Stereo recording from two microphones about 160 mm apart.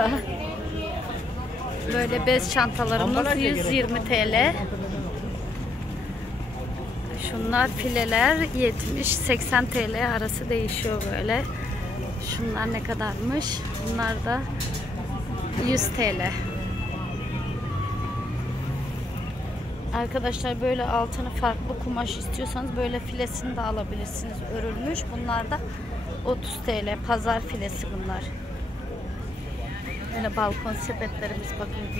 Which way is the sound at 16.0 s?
25° right (ahead or behind).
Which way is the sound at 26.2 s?
Centre (ahead or behind).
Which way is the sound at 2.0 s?
Centre (ahead or behind).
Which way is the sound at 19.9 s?
Centre (ahead or behind).